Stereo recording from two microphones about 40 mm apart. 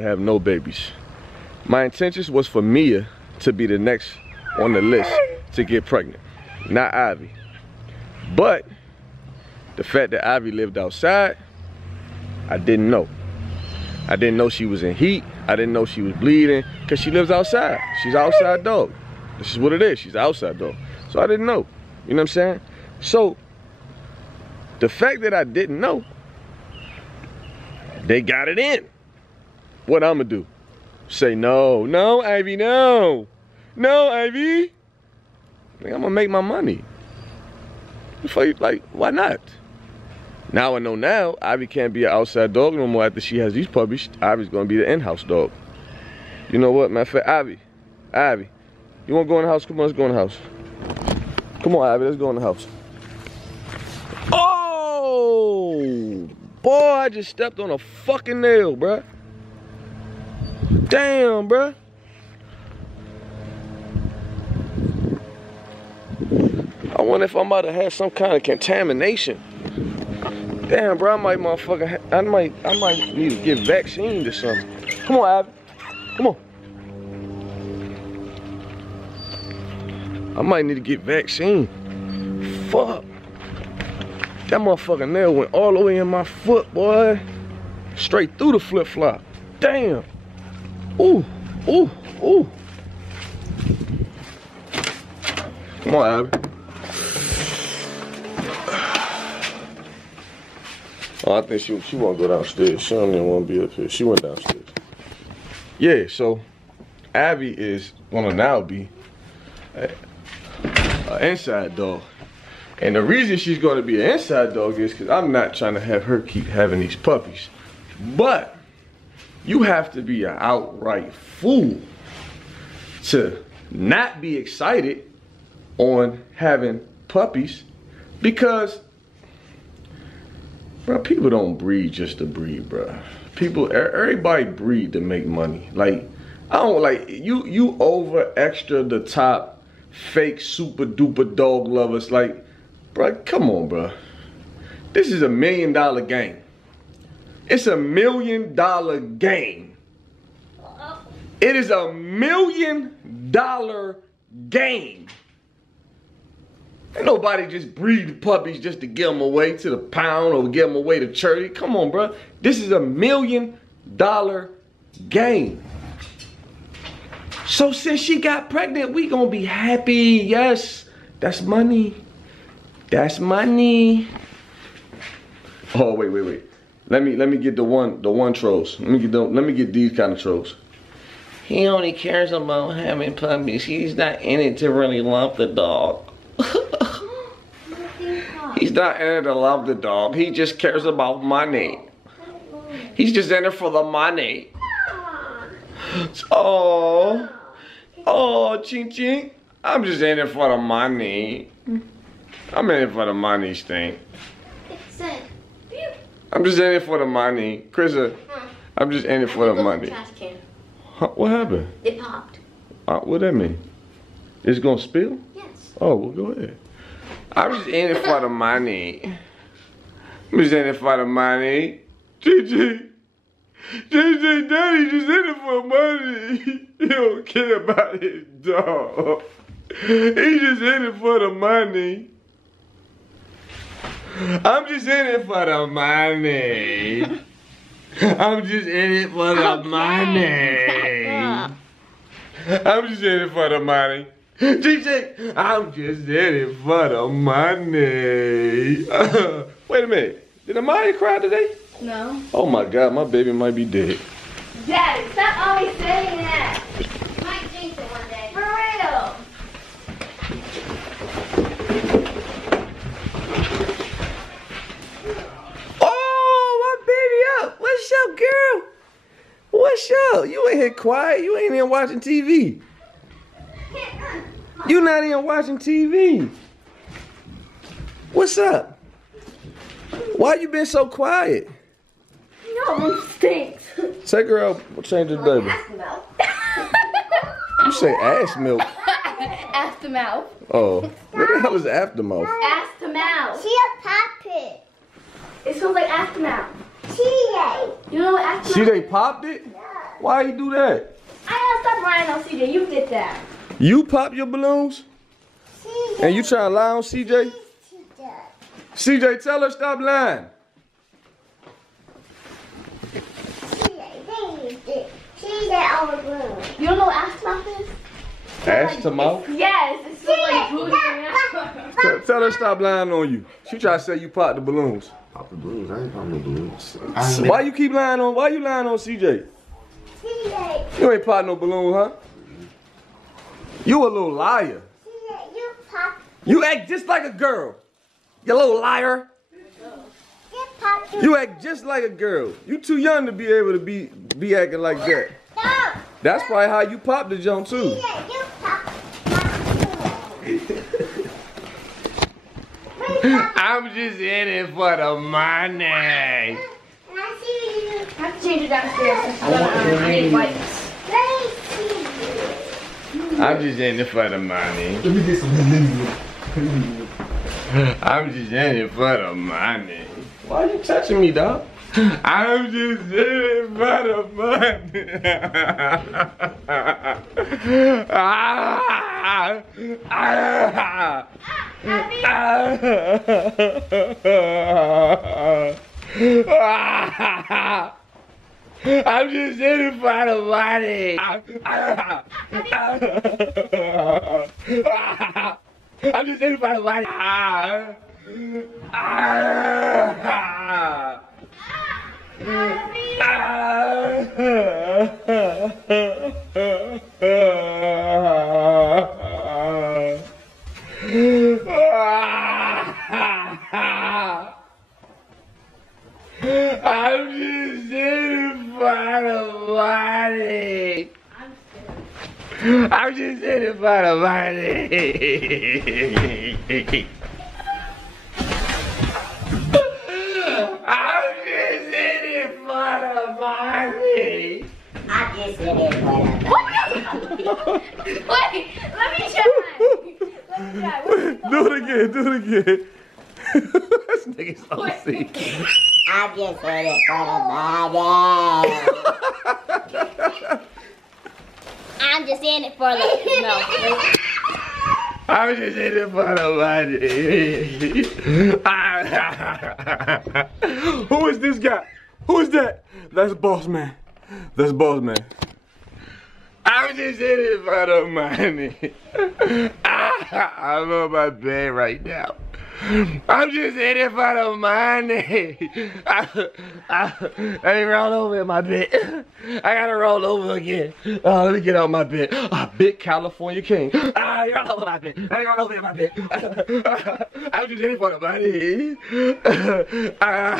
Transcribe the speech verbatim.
have no babies. My intentions was for Mia to be the next on the list to get pregnant, not Ivy. But the fact that Ivy lived outside, I didn't know. I didn't know she was in heat. I didn't know she was bleeding because she lives outside. She's an outside dog. This is what it is. She's an outside dog. So I didn't know. You know what I'm saying? So the fact that I didn't know, they got it in. What I'm gonna do? Say no, no, Ivy, no, no, Ivy. Like, I'm gonna make my money. Like, why not? Now I know now, Ivy can't be an outside dog no more after she has these puppies. Ivy's gonna be the in-house dog. You know what, matter of fact, Ivy, Ivy, you wanna go in the house? Come on, let's go in the house. Come on, Ivy, let's go in the house. Oh, boy, I just stepped on a fucking nail, bruh. Damn, bruh. I wonder if I might have had some kind of contamination. Damn, bro, I might motherfucking, I might, I might need to get vaccinated or something. Come on, Ivy. Come on. I might need to get vaccinated. Fuck. That motherfucking nail went all the way in my foot, boy. Straight through the flip-flop. Damn. Ooh, ooh, ooh. Come on, Ivy. Oh, I think she she won't go downstairs. She don't even want to be up here. She went downstairs. Yeah, so Ivy is gonna now be an inside dog. And the reason she's gonna be an inside dog is because I'm not trying to have her keep having these puppies. But you have to be an outright fool to not be excited on having puppies, because bro, people don't breed just to breed, bro. People, everybody breed to make money. Like, I don't like you. You over extra the top, fake super duper dog lovers. Like, bro, come on, bro. This is a million dollar game. It's a million dollar game. It is a million dollar game. Ain't nobody just breed puppies just to give them away to the pound or give them away to charity. Come on, bro. This is a million dollar game. So since she got pregnant, we gonna be happy. Yes, that's money. That's money. Oh, wait, wait, wait. Let me let me get the one the one trolls. Let me get the, let me get these kind of trolls. He only cares about having puppies. He's not in it to really love the dog. He's not in it to love the dog. He just cares about money. He's just in it for the money. Oh, oh, ching ching. I'm just in it for the money. I'm in it for the money, Stink. I'm just in it for the money. Krista, I'm just in it for the money. Huh, what happened? It popped. Uh, what that mean? It's gonna spill? Yes. Oh, well, go ahead. I'm just in it for the money. I'm just in it for the money. Gigi. Gigi, Daddy just in it for money. He don't care about his dog. He just in it for the money. I'm just in it for the money. I'm just in it for the okay. money. I'm just in it for the money. G J, I'm just in it for the money. Uh, wait a minute. Did Amaya cry today? No. Oh my God, my baby might be dead. Daddy, stop always saying that. Oh, my baby up. What's up, girl? What's up? You ain't here quiet. You ain't even watching T V. You not even watching T V. What's up? Why you been so quiet? No, it stinks. Take her out. We'll change the baby. You say ass milk? Aftermouth. Oh, what the hell is aftermouth? Aftermouth. She a puppet. It smells like aftermouth. She ate. You know what aftermouth? She they popped it? Yeah. Why you do that? I gotta stop lying on C J. You did that. You pop your balloons? C J. And you trying to lie on C J? C J. C J, tell her stop lying. C J on the balloon. You don't know what aftermouth is? Ass to mouth? Yes, it's so like booty. Tell her stop lying on you. She try to say you popped the balloons. Pop the balloons? I ain't popping the balloons. Why you keep lying on? Why you lying on C J? C J. You ain't popped no balloon, huh? You a little liar. C J, you pop. You act just like a girl. You little liar. You act just like a girl. You too young to be able to be be acting like that. No. That's probably how you pop the jump too. Yeah, you pop. I'm just in it for the money. I have to change it downstairs. I need wipes. I'm just in it for the money. Let me get some. I'm just in it for the money. Why are you touching me, dog? I'm just in it for the money. ah, ah, ah, I'm just in it for the money. I'm just in it for the money. Ah, ah, I'm just in it for the money. I'm just in it for the money. I'm just in it for the money. I'm just in it for the money. Wait, let me try. Let me try. Do it again, do it again. This nigga's so sick. I'm just in it for the money. I'm just in it for the no. I'm just in it for the money. Who is this guy? Who is that? That's boss man. That's boss man. I'm just in it for the money. I'm on my bed right now. I'm just in it for the money. I, I, I ain't roll over in my bed. I gotta roll over again. Oh, let me get on my bed. Oh, big California king. Ah, I roll over my bed. I ain't roll over in my bed. I'm just in it for the money. Ah.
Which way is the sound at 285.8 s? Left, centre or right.
Centre.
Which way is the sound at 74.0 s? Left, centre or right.
Centre.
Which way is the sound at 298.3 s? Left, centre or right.
Centre.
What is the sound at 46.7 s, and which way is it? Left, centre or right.
Speech, centre.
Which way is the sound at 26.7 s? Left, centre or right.
Centre.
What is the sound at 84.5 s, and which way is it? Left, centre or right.
Speech, centre.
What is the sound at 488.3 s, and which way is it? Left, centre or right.
A man's voice, centre.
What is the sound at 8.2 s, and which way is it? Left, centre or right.
Speech, centre.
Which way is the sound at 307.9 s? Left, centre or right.
Centre.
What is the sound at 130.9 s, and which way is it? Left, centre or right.
A man's voice, centre.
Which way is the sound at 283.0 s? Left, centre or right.
Right.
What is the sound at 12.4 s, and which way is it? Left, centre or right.
Speech, centre.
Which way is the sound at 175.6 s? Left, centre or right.
Centre.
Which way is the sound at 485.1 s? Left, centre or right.
Centre.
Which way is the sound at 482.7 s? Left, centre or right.
Centre.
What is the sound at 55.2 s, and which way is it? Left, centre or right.
Speech, right.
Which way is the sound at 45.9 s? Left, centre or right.
Centre.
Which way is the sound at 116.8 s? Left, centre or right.
Centre.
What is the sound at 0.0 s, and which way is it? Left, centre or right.
Speech, centre.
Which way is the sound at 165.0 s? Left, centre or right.
Centre.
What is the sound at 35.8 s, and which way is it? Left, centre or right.
A man's voice, centre.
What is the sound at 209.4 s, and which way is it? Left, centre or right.
A man's voice, centre.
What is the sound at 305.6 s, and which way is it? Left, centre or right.
A man's voice, centre.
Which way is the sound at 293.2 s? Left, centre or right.
Centre.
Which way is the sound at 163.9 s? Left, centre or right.
Centre.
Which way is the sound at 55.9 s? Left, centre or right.
Centre.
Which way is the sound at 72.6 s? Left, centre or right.
Left.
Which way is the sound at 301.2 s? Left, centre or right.
Centre.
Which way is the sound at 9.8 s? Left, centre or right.
Centre.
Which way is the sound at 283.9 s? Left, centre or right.
Centre.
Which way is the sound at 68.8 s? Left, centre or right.
Centre.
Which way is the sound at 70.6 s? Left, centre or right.
Right.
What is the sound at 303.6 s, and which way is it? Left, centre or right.
A man's voice, centre.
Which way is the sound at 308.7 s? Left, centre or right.
Centre.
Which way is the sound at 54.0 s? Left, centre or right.
Centre.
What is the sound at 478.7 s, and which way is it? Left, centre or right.
A man's voice, centre.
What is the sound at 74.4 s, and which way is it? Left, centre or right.
Speech, left.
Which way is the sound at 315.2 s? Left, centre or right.
Centre.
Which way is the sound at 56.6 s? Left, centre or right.
Centre.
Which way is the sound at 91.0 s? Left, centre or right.
Right.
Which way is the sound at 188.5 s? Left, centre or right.
Centre.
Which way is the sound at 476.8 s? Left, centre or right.
Right.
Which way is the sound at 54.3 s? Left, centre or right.
Left.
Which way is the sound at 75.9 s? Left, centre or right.
Left.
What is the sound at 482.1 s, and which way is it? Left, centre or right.
Speech, centre.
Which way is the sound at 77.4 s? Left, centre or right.
Left.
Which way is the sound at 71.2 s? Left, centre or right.
Centre.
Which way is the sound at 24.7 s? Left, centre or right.
Centre.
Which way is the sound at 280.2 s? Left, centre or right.
Centre.